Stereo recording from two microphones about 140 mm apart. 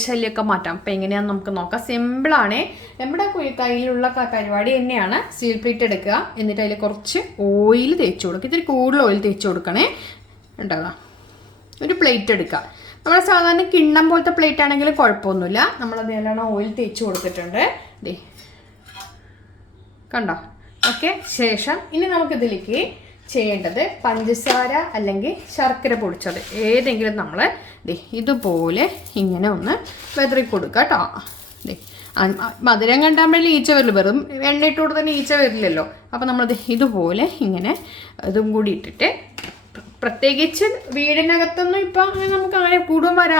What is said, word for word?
ശല്യമൊക്കെ മാറ്റാം. അപ്പോൾ എങ്ങനെയാണെന്ന് നമുക്ക് നോക്കാം. സിമ്പിളാണേ. നമ്മുടെ കയ്യിലുള്ള പരിപാടി തന്നെയാണ്. സ്റ്റീൽ പ്ലേറ്റ് എടുക്കുക, എന്നിട്ട് അതിൽ കുറച്ച് ഓയിൽ തേച്ച് കൊടുക്കുക. ഇത്തിരി കൂടുതൽ ഓയിൽ തേച്ച് കൊടുക്കണേ. ഉണ്ടാകാം. ഒരു പ്ലേറ്റ് എടുക്കുക. നമ്മൾ സാധാരണ കിണ്ണം പോലത്തെ പ്ലേറ്റ് ആണെങ്കിലും കുഴപ്പമൊന്നുമില്ല. നമ്മളത് നല്ലോണം ഓയിൽ തേച്ച് കൊടുത്തിട്ടുണ്ട്. ദേ കണ്ടോ? ഓക്കെ. ശേഷം ഇനി നമുക്കിതിലേക്ക് ചെയ്യേണ്ടത് പഞ്ചസാര അല്ലെങ്കിൽ ശർക്കര പൊടിച്ചത് ഏതെങ്കിലും നമ്മൾ ദേ ഇതുപോലെ ഇങ്ങനെ ഒന്ന് വെതറി കൊടുക്കുക കേട്ടോ. ദേ മധുരം കണ്ടാൽ നമ്മൾ ഈച്ച വരില്ല, വെറും എണ്ണയിട്ടോട് തന്നെ ഈച്ച വരില്ലല്ലോ. അപ്പോൾ നമ്മളത് ഇതുപോലെ ഇങ്ങനെ ഇതും കൂടി ഇട്ടിട്ട്, പ്രത്യേകിച്ച് വീടിനകത്തൊന്നും ഇപ്പം നമുക്ക് അങ്ങനെ കൂടും വരാൻ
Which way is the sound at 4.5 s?
55° left (ahead or behind).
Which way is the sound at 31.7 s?
35° left (ahead or behind).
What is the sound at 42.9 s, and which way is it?
A woman's voice, 25° left (ahead or behind).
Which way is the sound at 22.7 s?
60° left (ahead or behind).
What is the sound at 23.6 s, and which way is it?
A woman's voice, 25° left (ahead or behind).